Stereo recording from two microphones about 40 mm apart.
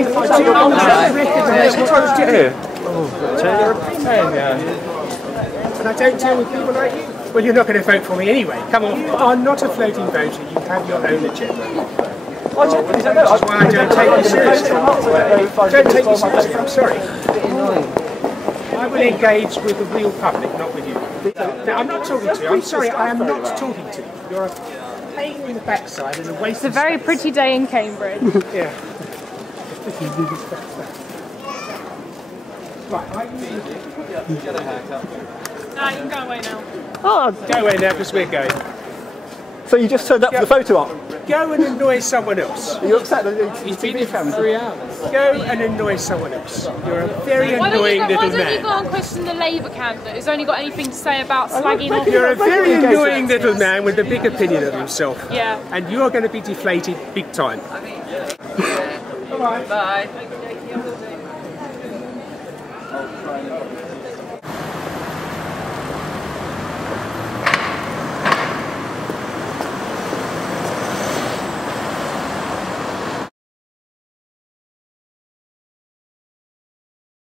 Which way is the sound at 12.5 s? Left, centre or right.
Centre.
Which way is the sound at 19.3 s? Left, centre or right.
Centre.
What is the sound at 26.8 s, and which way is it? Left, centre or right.
A woman's voice, centre.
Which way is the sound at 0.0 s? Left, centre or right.
Centre.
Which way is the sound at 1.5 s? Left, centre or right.
Centre.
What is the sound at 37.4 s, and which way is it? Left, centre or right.
Speech, centre.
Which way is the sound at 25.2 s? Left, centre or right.
Centre.